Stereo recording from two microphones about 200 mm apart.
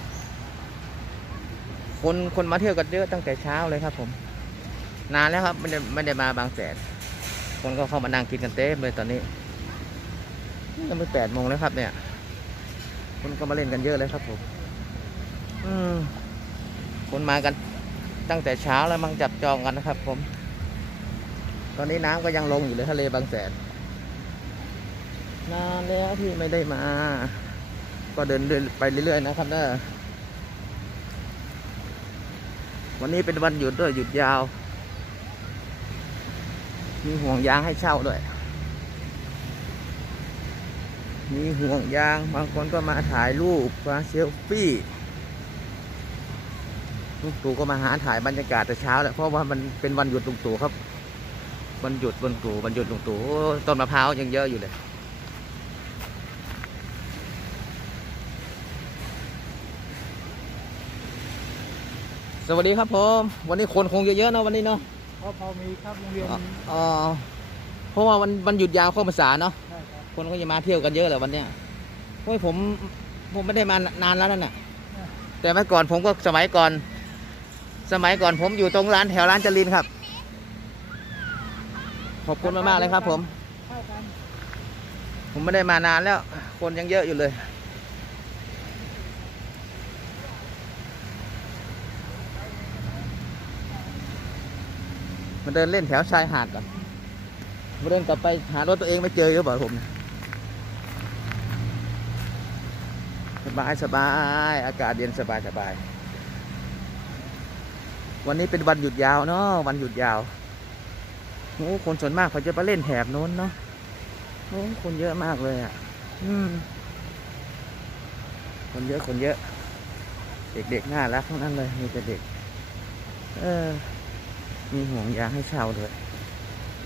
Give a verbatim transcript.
คนคนมาเที่ยวกันเยอะตั้งแต่เช้าเลยครับผมนานแล้วครับไม่ได้ไม่ได้มาบางแสนคนก็เข้ามานั่งกินกันเต็มเลยตอนนี้ยังไม่แปดโมงแล้วครับเนี่ยคนก็มาเล่นกันเยอะเลยครับผมอืมคนมากันตั้งแต่เช้าแล้วมั่งจับจองกันนะครับผมตอนนี้น้ำก็ยังลงอยู่เลยทะเลบางแสนนานแล้วที่ไม่ได้มาก็เดินเดินไปเรื่อยๆนะครับเนอะวันนี้เป็นวันหยุดด้วยหยุดยาวมีห่วงยางให้เช่าด้วยมีห่วงยางบางคนก็มาถ่ายรูปมาเซลฟี่ลุงตู่ก็มาหาถ่ายบรรยากาศแต่เช้าแล้วเพราะว่ามันเป็นวันหยุดลุงตู่ครับวันหยุดวันตู่วันหยุดลุงตู่ต้นมะพร้าวยังเยอะอยู่เลยสวัสดีครับผมวันนี้คนคงเยอะๆเนาะวันนี้เนาะพอพอมีครับโรงเรียนอ๋อเพราะว่าวันวันหยุดยาวเข้าพรรษาเนาะคนก็จะมาเที่ยวกันเยอะเลยวันเนี้ยเพราะผมผมไม่ได้มานานแล้วนั่นน่ะแต่เมื่อก่อนผมก็สมัยก่อนสมัยก่อนผมอยู่ตรงร้านแถวร้านจรินครับขอบคุณมากๆเลยครับผมผมไม่ได้มานานแล้วคนยังเยอะอยู่เลยมาเดินเล่นแถวชายหาดก่อนมาเดินกลับไปหารถตัวเองไม่เจอหรือเปล่าผมสบายสบายอากาศเย็นสบายสบายวันนี้เป็นวันหยุดยาวเนาะวันหยุดยาวโอ้คนส่วนมากเขาจะไปเล่นแถบโน้นเนาะโอ้คนเยอะมากเลยอ่ะอืมคนเยอะคนเยอะเด็กๆน่ารักทั้งนั้นเลยมีแต่เด็กเออมีห่วงยางให้เช่าด้วย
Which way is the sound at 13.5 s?
15° left (ahead or behind).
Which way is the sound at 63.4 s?
20° left (ahead or behind).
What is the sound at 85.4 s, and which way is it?
Speech, 5° right (ahead or behind).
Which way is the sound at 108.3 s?
15° left (ahead or behind).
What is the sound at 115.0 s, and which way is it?
Speech, 10° left (ahead or behind).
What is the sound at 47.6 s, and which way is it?
Speech, 15° left (ahead or behind).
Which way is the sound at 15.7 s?
5° left (ahead or behind).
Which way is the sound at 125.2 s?
10° left (ahead or behind).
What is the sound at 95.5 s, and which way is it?
Speech, 15° left (ahead or behind).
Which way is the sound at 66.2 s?
25° left (ahead or behind).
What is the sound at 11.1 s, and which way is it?
Speech, 20° left (ahead or behind).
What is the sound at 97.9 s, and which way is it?
Speech, 25° left (ahead or behind).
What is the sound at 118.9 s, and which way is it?
Speech, 10° left (ahead or behind).